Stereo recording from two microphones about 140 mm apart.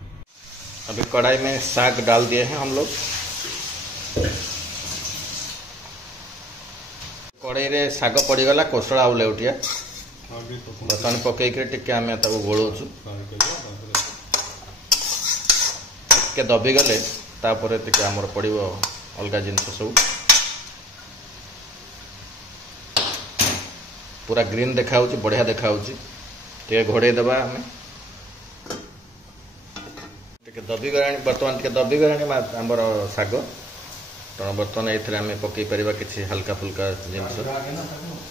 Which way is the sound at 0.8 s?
15° right (ahead or behind).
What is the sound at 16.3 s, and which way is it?
Speech, 20° right (ahead or behind).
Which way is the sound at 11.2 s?
15° right (ahead or behind).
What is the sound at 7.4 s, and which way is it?
Speech, 15° right (ahead or behind).